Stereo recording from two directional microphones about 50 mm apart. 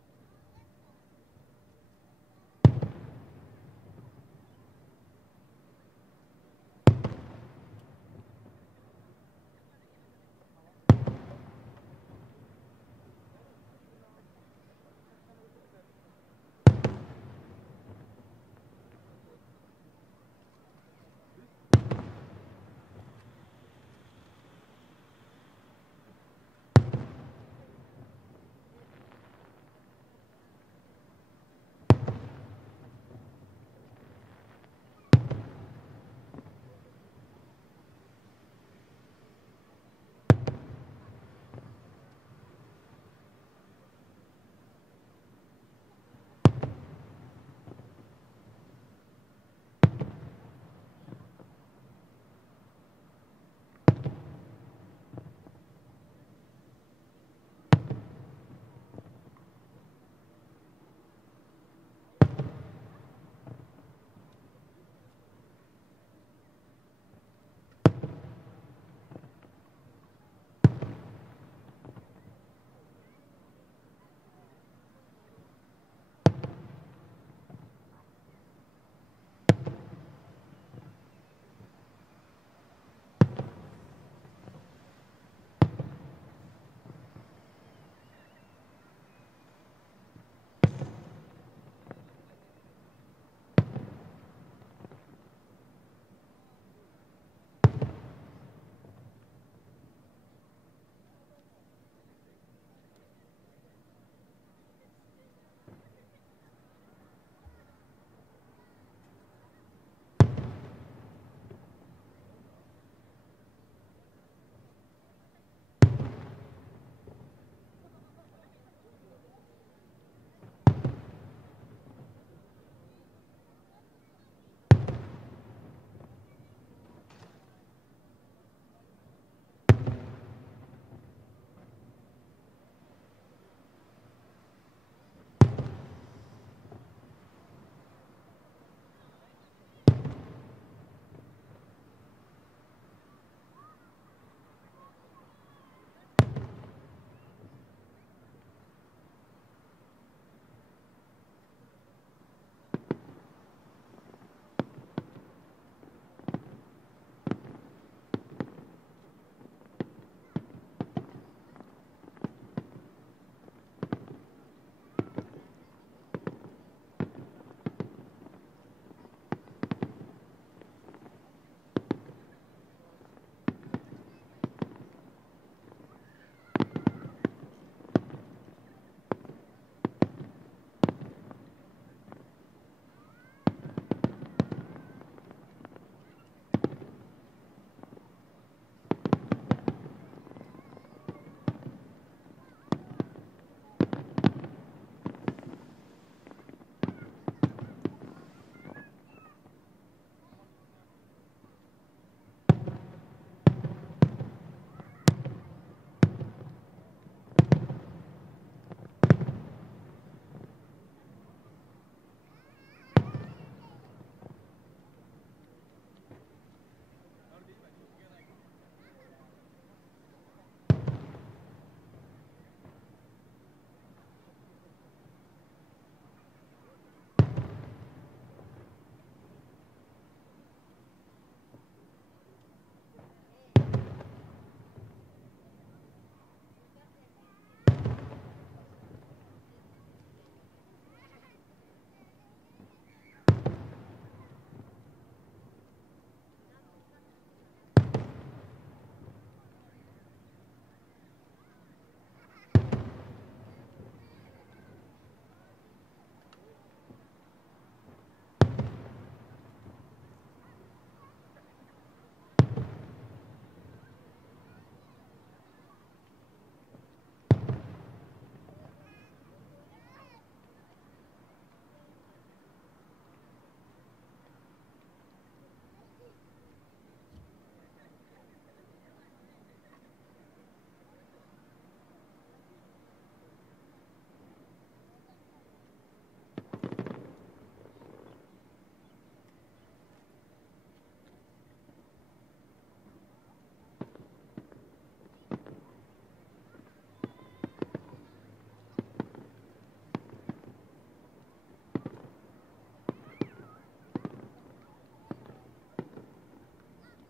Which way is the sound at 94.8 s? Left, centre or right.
Left.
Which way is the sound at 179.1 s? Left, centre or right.
Centre.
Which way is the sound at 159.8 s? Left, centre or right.
Centre.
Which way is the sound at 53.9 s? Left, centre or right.
Centre.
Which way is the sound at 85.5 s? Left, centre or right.
Centre.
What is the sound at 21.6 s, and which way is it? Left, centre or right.
Fireworks, centre.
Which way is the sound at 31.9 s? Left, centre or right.
Centre.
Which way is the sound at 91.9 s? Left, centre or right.
Left.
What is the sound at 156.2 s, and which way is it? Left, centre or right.
Fireworks, centre.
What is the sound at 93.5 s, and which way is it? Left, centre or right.
Fireworks, centre.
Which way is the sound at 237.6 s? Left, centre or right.
Centre.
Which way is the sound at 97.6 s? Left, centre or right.
Centre.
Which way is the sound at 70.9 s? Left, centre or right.
Centre.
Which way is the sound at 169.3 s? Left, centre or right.
Centre.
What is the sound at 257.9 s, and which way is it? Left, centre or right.
Fireworks, centre.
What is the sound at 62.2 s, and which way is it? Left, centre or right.
Basketball bounce, centre.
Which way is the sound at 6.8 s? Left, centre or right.
Centre.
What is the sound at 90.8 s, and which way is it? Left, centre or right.
Basketball bounce, centre.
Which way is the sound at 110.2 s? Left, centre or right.
Centre.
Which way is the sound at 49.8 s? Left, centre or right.
Centre.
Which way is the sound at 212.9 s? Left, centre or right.
Centre.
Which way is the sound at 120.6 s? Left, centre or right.
Centre.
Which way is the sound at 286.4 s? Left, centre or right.
Centre.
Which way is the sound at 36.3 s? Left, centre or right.
Centre.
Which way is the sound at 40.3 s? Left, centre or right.
Centre.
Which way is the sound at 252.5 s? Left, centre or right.
Centre.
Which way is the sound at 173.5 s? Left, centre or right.
Centre.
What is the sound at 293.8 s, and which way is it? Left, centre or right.
Fireworks, centre.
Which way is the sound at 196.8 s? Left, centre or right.
Centre.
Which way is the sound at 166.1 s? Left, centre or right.
Centre.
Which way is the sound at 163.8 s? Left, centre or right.
Centre.